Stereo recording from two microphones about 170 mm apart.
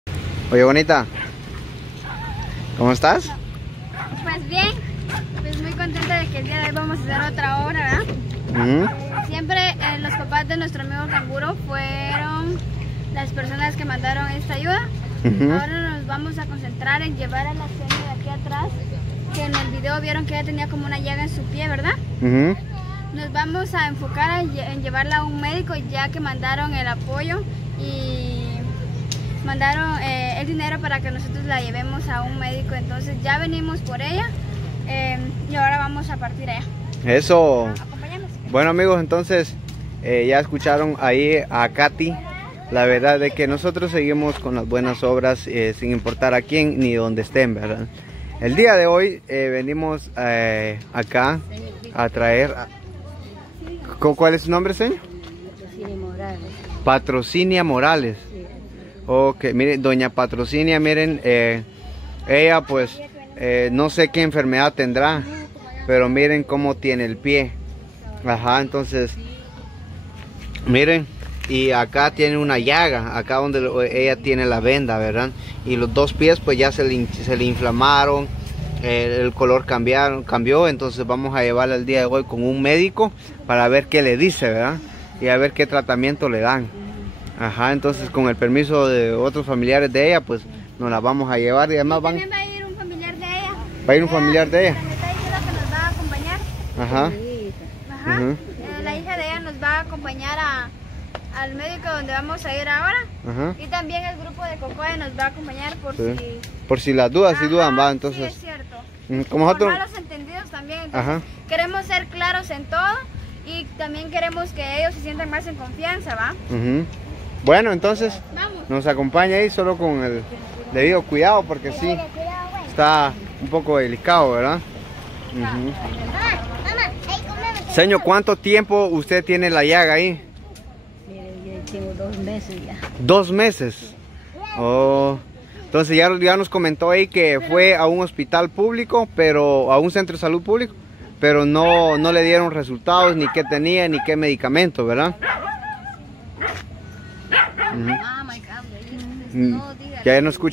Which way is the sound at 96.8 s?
5° right (ahead or behind).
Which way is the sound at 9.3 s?
5° right (ahead or behind).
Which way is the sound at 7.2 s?
Centre (ahead or behind).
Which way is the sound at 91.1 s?
20° right (ahead or behind).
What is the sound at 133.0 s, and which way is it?
Speech, 10° right (ahead or behind).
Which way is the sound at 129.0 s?
10° right (ahead or behind).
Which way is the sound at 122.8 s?
10° right (ahead or behind).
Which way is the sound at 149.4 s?
Centre (ahead or behind).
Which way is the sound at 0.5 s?
Centre (ahead or behind).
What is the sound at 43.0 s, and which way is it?
Speech, 10° right (ahead or behind).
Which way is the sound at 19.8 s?
5° right (ahead or behind).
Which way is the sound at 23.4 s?
Centre (ahead or behind).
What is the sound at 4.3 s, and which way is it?
Vehicle, 5° right (ahead or behind).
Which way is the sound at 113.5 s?
Centre (ahead or behind).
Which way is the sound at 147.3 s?
55° right (ahead or behind).